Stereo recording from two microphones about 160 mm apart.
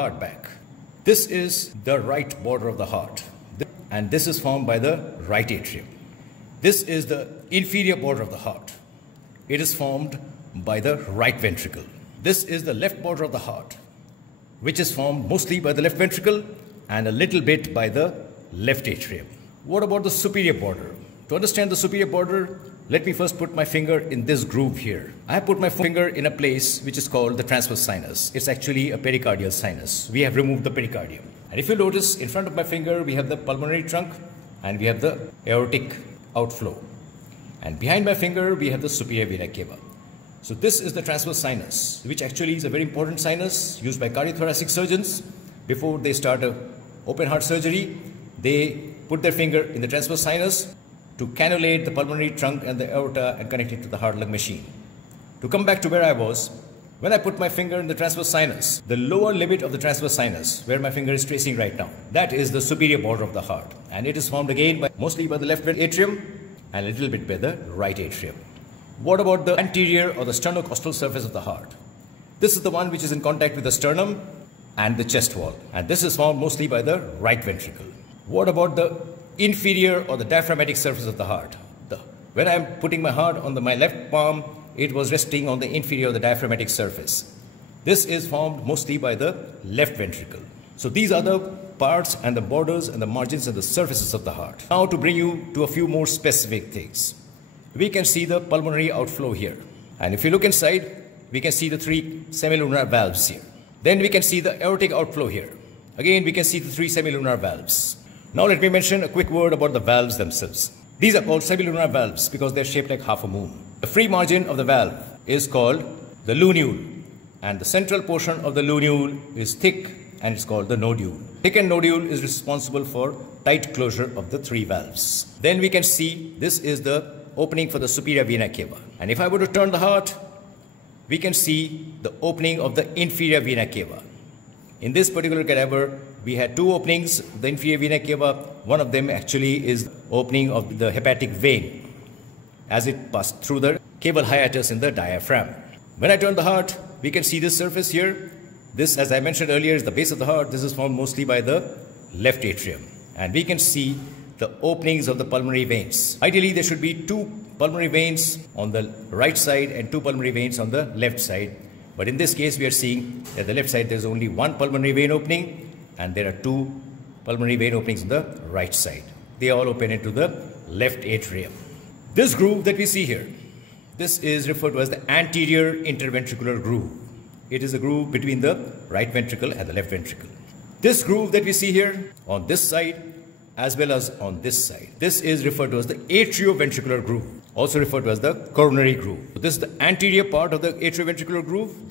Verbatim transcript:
heart back. This is the right border of the heart, and this is formed by the right atrium. This is the inferior border of the heart. It is formed by the right ventricle. This is the left border of the heart, which is formed mostly by the left ventricle and a little bit by the left atrium. What about the superior border? To understand the superior border, let me first put my finger in this groove here. I have put my finger in a place which is called the transverse sinus. It's actually a pericardial sinus. We have removed the pericardium. And if you notice, in front of my finger, we have the pulmonary trunk and we have the aortic outflow. And behind my finger, we have the superior vena cava. So this is the transverse sinus, which actually is a very important sinus used by cardiothoracic surgeons. Before they start a open heart surgery, they put their finger in the transverse sinus to cannulate the pulmonary trunk and the aorta and connect it to the heart-lung machine. To come back to where I was, when I put my finger in the transverse sinus, the lower limit of the transverse sinus, where my finger is tracing right now, that is the superior border of the heart. And it is formed again by, mostly by the left atrium and a little bit by the right atrium. What about the anterior or the sternocostal surface of the heart? This is the one which is in contact with the sternum and the chest wall. And this is formed mostly by the right ventricle. What about the inferior or the diaphragmatic surface of the heart? The, when I am putting my heart on the, my left palm, it was resting on the inferior or the diaphragmatic surface. This is formed mostly by the left ventricle. So these are the parts and the borders and the margins and the surfaces of the heart. Now to bring you to a few more specific things. We can see the pulmonary outflow here. And if you look inside, we can see the three semilunar valves here. Then we can see the aortic outflow here. Again, we can see the three semilunar valves. Now let me mention a quick word about the valves themselves. These are called semilunar valves because they're shaped like half a moon. The free margin of the valve is called the lunule, and the central portion of the lunule is thick and it's called the nodule. Thickened nodule is responsible for tight closure of the three valves. Then we can see this is the opening for the superior vena cava. And if I were to turn the heart, we can see the opening of the inferior vena cava. In this particular cadaver, we had two openings, the inferior vena cava. One of them actually is opening of the hepatic vein as it passed through the caval hiatus in the diaphragm. When I turn the heart, we can see this surface here. This, as I mentioned earlier, is the base of the heart. This is formed mostly by the left atrium. And we can see the openings of the pulmonary veins. Ideally, there should be two pulmonary veins on the right side and two pulmonary veins on the left side. But in this case, we are seeing at the left side, there's only one pulmonary vein opening, and there are two pulmonary vein openings on the right side. They all open into the left atrium. This groove that we see here, this is referred to as the anterior interventricular groove. It is a groove between the right ventricle and the left ventricle. This groove that we see here on this side as well as on this side, this is referred to as the atrioventricular groove, also referred to as the coronary groove. So this is the anterior part of the atrioventricular groove.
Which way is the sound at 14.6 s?
65° left (ahead or behind).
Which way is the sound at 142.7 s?
50° left (ahead or behind).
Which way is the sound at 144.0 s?
50° left (ahead or behind).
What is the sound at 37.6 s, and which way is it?
A man's voice, 40° left (ahead or behind).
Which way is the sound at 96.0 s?
50° left (ahead or behind).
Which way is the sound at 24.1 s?
75° left (ahead or behind).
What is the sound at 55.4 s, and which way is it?
A man's voice, 45° left (ahead or behind).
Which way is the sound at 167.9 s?
50° left (ahead or behind).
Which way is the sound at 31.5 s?
40° left (ahead or behind).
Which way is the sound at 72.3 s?
40° left (ahead or behind).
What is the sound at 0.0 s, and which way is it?
A man's voice, 60° left (ahead or behind).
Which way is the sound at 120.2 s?
40° left (ahead or behind).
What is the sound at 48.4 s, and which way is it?
A man's voice, 40° left (ahead or behind).